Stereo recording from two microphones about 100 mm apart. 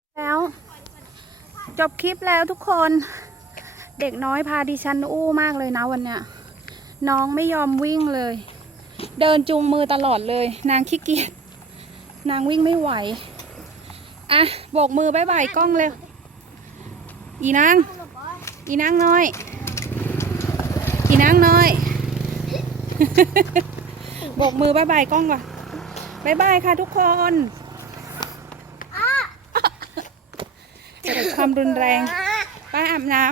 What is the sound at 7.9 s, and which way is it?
Speech, 45° right (ahead or behind).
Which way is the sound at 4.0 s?
15° right (ahead or behind).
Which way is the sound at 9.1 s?
65° right (ahead or behind).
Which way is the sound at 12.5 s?
55° right (ahead or behind).